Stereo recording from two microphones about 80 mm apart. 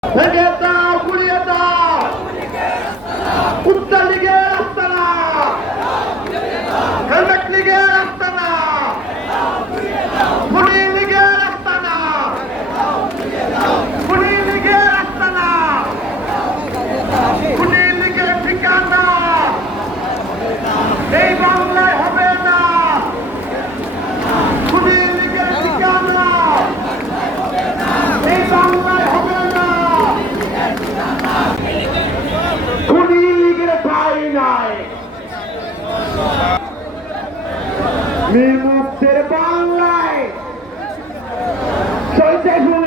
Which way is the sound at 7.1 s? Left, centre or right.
Right.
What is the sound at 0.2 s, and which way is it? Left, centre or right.
Speech, right.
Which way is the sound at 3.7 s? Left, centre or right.
Right.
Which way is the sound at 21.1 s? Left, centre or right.
Right.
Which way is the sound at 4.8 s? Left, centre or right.
Right.